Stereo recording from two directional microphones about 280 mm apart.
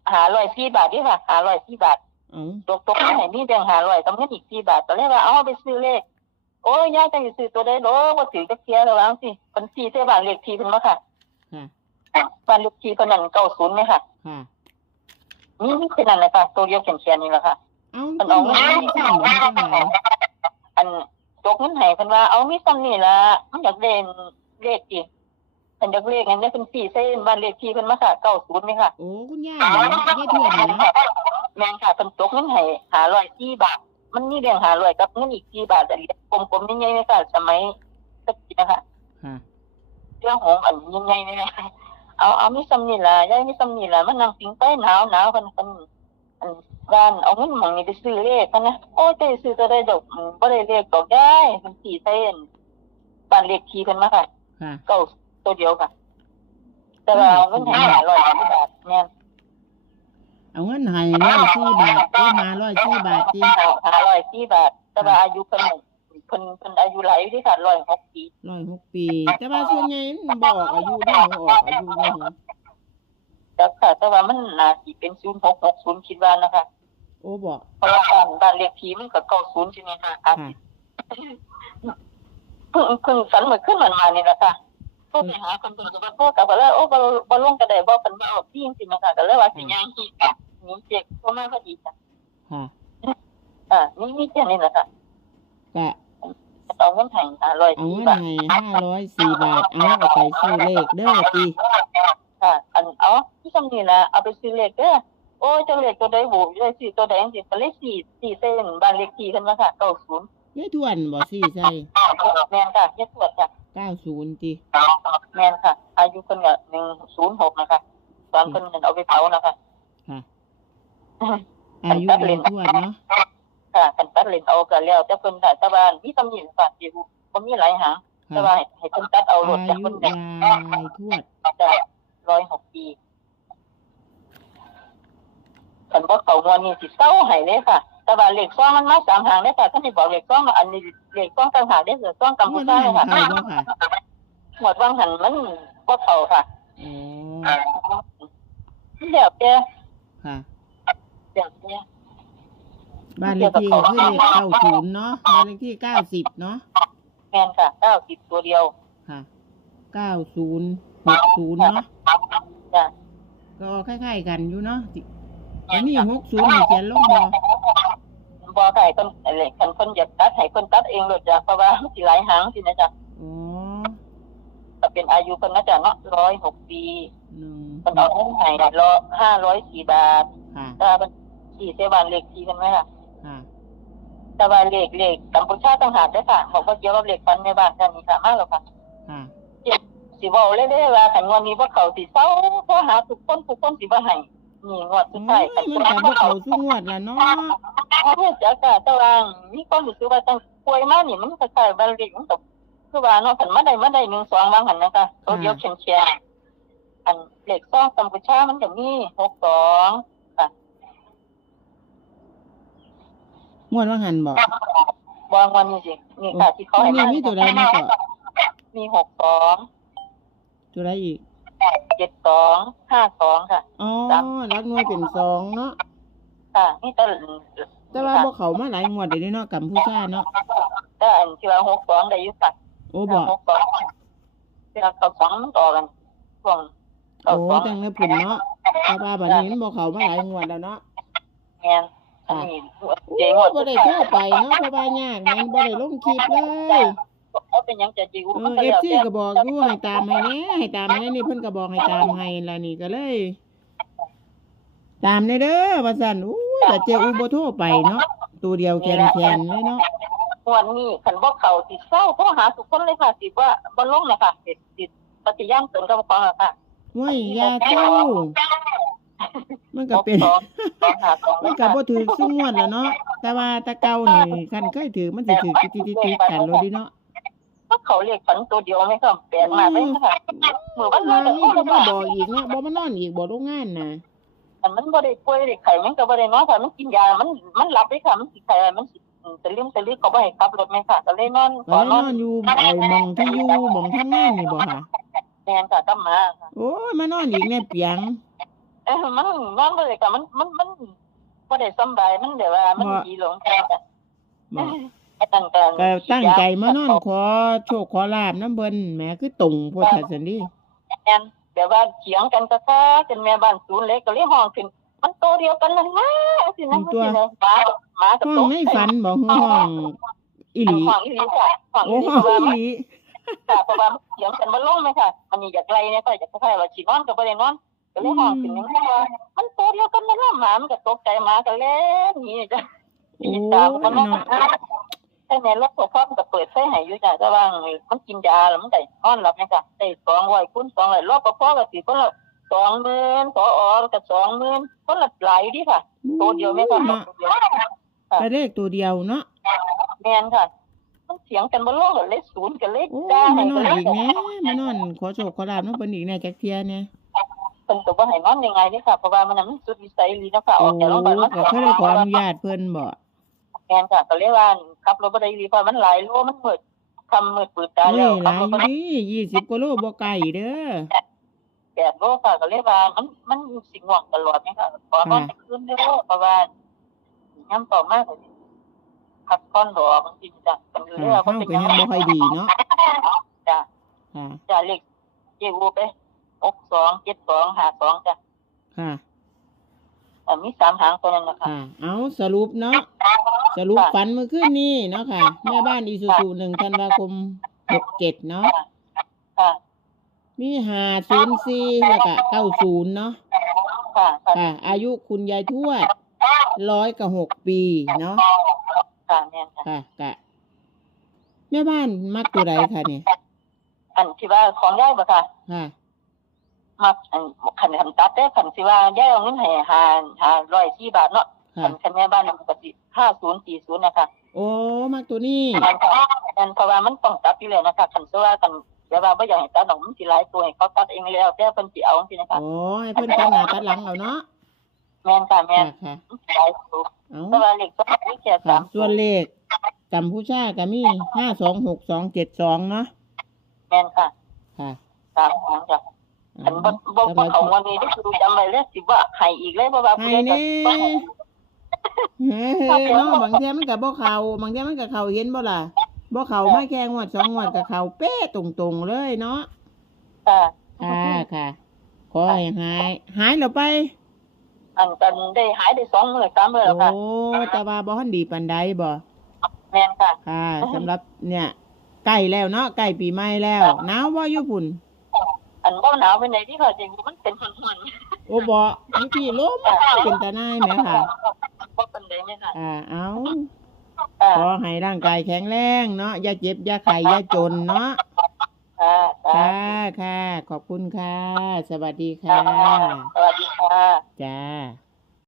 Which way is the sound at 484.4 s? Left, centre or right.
Centre.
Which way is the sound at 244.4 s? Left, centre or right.
Centre.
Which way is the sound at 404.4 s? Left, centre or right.
Centre.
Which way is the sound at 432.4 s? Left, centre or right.
Centre.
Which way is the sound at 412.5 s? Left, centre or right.
Centre.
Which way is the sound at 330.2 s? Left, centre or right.
Right.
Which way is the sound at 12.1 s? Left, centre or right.
Right.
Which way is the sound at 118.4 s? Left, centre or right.
Right.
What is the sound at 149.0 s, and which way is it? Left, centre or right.
Speech, right.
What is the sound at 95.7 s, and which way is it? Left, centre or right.
Speech, centre.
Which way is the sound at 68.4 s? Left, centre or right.
Right.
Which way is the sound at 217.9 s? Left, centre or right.
Right.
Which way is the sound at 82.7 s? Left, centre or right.
Right.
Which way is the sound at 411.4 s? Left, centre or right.
Centre.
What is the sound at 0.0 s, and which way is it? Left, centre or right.
Speech, right.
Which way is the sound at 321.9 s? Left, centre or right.
Centre.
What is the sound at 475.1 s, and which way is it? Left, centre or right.
A woman's voice, right.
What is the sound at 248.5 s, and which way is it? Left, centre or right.
Speech, centre.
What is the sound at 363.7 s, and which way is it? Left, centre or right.
A man's voice, right.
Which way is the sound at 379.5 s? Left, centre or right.
Right.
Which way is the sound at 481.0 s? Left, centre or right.
Right.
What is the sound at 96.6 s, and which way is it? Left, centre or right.
Speech, right.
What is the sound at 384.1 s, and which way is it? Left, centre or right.
A man's voice, centre.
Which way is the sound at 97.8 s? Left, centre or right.
Centre.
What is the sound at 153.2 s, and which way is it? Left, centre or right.
Speech, right.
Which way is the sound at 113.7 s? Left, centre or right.
Right.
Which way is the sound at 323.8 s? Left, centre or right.
Right.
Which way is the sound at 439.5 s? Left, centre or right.
Right.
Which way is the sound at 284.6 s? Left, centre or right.
Right.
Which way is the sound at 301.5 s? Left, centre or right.
Right.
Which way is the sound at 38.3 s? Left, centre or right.
Right.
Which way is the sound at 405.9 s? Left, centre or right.
Right.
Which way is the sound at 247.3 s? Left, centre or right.
Right.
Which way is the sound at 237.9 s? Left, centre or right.
Right.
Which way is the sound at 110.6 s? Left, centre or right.
Right.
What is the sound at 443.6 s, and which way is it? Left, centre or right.
A man's voice, right.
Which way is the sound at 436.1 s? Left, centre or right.
Right.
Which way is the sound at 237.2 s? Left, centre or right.
Right.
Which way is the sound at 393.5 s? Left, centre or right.
Right.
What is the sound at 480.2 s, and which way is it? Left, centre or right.
Speech, centre.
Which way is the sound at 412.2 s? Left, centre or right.
Right.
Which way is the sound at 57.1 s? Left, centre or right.
Right.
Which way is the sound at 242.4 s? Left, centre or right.
Right.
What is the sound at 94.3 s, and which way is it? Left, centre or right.
Speech, right.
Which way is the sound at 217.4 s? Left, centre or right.
Right.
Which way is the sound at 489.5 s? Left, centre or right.
Centre.